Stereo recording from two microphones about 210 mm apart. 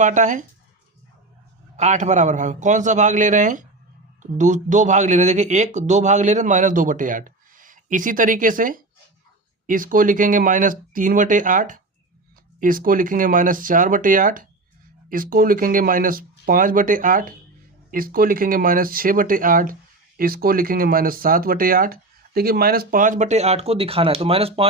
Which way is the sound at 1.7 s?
35° right (ahead or behind).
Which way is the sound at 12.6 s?
40° right (ahead or behind).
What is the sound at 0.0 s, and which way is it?
Speech, 35° right (ahead or behind).